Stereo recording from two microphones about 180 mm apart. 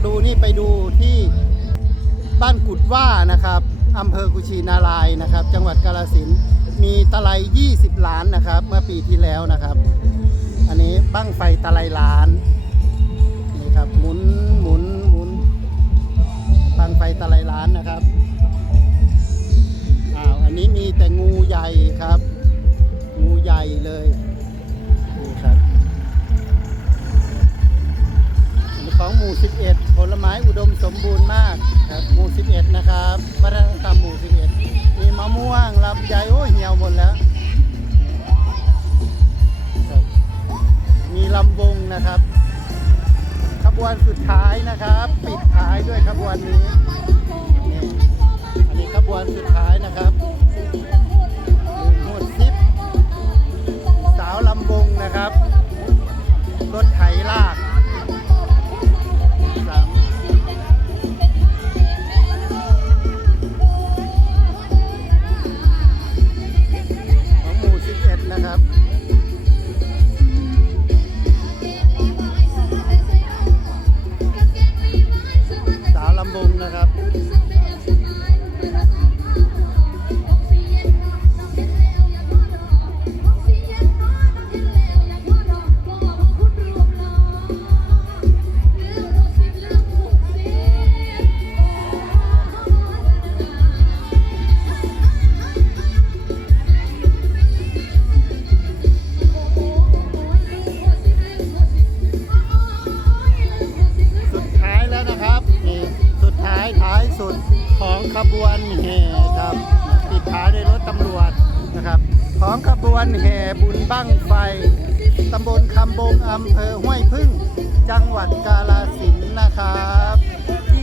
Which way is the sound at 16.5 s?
25° right (ahead or behind).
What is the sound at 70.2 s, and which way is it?
Music, 55° right (ahead or behind).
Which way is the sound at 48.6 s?
30° right (ahead or behind).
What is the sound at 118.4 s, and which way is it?
Music, 20° right (ahead or behind).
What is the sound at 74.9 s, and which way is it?
Music, 60° right (ahead or behind).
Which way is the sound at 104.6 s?
20° right (ahead or behind).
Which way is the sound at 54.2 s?
15° right (ahead or behind).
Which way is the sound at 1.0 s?
25° right (ahead or behind).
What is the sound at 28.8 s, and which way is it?
Speech, 20° right (ahead or behind).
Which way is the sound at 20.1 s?
30° right (ahead or behind).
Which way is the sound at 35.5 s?
20° right (ahead or behind).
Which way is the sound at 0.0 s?
25° right (ahead or behind).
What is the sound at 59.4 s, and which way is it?
Music, 35° right (ahead or behind).